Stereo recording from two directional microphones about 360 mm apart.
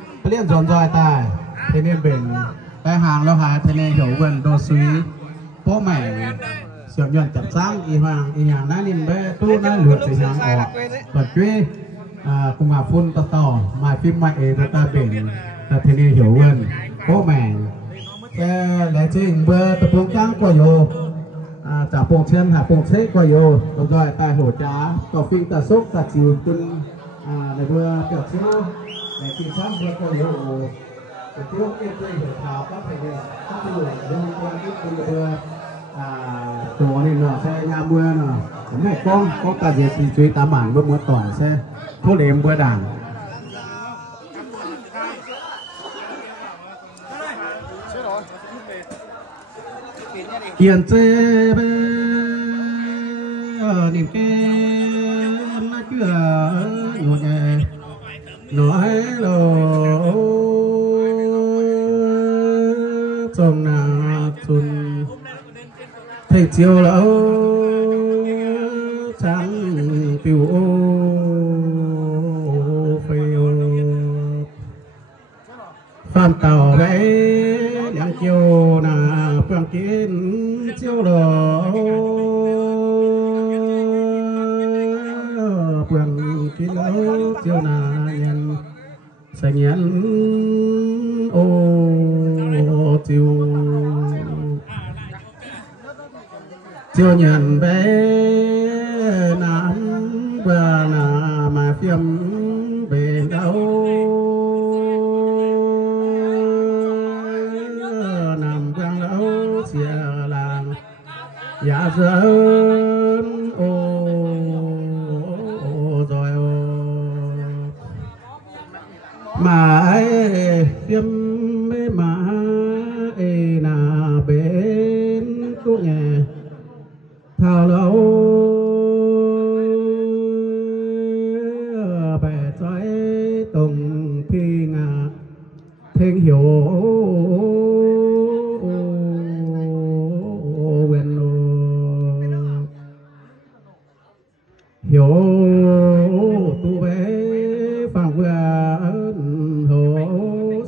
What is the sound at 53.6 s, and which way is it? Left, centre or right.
Mantra, centre.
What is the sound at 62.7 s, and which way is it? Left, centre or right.
Mantra, centre.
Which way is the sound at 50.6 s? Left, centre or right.
Centre.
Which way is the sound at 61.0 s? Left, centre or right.
Right.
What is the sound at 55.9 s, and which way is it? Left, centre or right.
Carnatic music, centre.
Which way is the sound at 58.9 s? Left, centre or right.
Centre.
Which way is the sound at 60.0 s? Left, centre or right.
Centre.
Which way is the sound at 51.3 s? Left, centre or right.
Centre.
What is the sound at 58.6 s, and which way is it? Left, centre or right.
Mantra, centre.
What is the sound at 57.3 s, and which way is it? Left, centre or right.
Music, centre.